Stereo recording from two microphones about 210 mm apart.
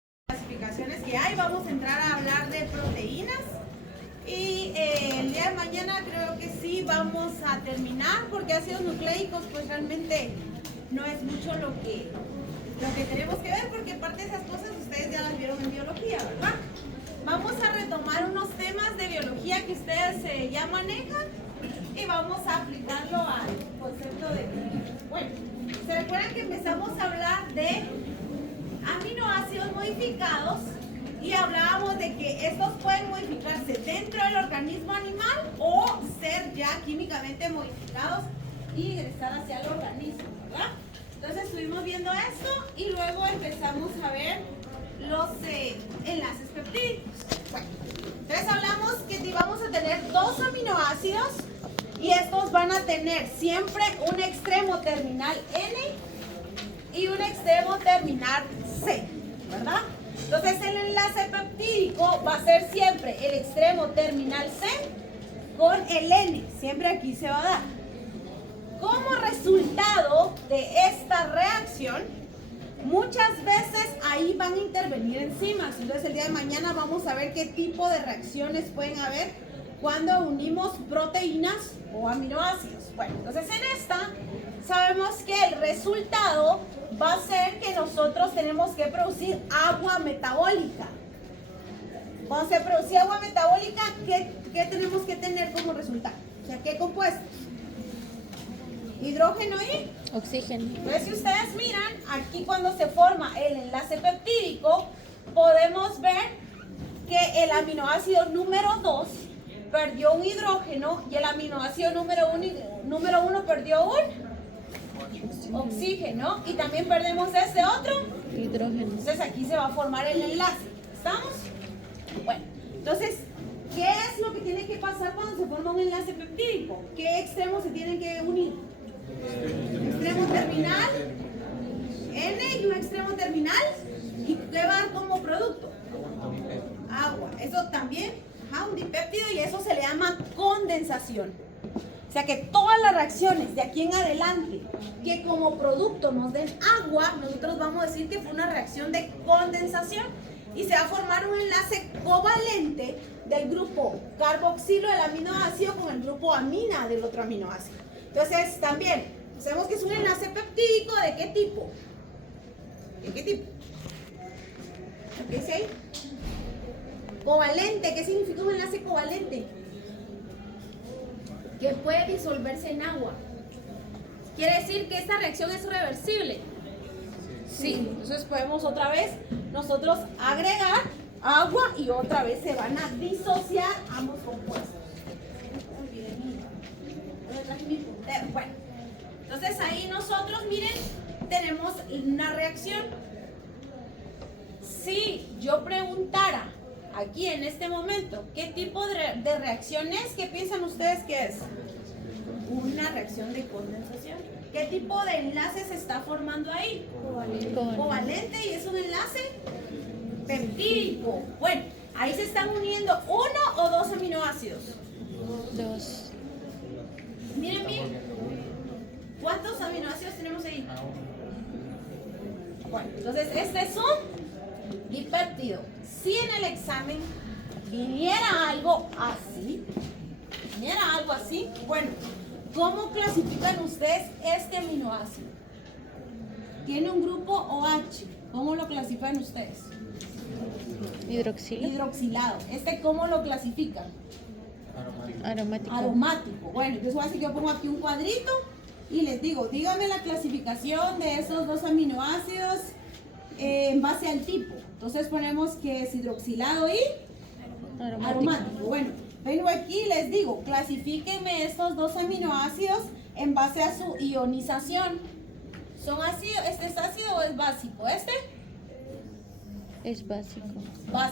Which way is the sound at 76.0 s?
20° left (ahead or behind).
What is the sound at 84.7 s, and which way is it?
A woman's voice, 5° left (ahead or behind).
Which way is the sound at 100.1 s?
25° left (ahead or behind).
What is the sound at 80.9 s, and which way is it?
A woman's voice, 20° left (ahead or behind).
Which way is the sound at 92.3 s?
10° left (ahead or behind).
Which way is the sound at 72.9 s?
10° left (ahead or behind).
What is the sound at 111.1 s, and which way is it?
A woman's voice, 5° left (ahead or behind).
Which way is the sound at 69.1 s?
5° left (ahead or behind).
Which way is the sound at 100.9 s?
10° left (ahead or behind).